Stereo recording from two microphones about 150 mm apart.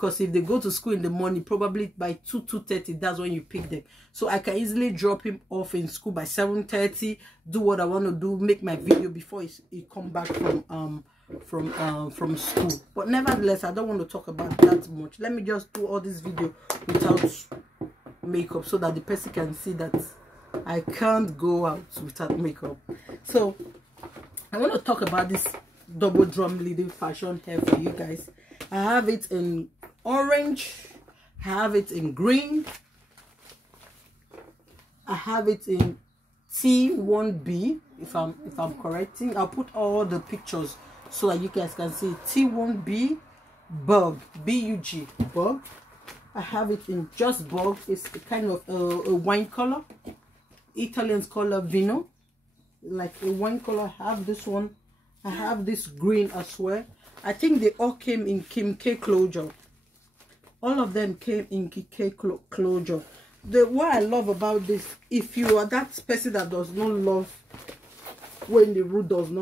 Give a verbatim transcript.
Because if they go to school in the morning, probably by two, two thirty, that's when you pick them. So I can easily drop him off in school by seven thirty, do what I want to do, make my video before he, he come back from um from um from school. But nevertheless, I don't want to talk about that much. Let me just do all this video without makeup so that the person can see that I can't go out without makeup. So I want to talk about this double drum leading fashion hair for you guys. I have it in orange, I have it in green, I have it in T one B, if I'm if I'm correcting. I'll put all the pictures so that you guys can see. T one B bug, B U G, bug. I have it in just bug. It's a kind of a, a wine color. Italians call it vino, like a wine color. I have this one. I have this green as well. I think they all came in Kim K closure. All of them came in Kim K closure. The what I love about this, if you are that person that does not love when the root does not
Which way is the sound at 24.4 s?
10° left (ahead or behind).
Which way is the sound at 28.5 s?
Centre (ahead or behind).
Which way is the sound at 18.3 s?
Centre (ahead or behind).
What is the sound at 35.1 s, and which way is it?
Speech, 15° right (ahead or behind).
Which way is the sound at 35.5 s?
Centre (ahead or behind).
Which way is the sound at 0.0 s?
5° left (ahead or behind).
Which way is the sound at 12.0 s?
Centre (ahead or behind).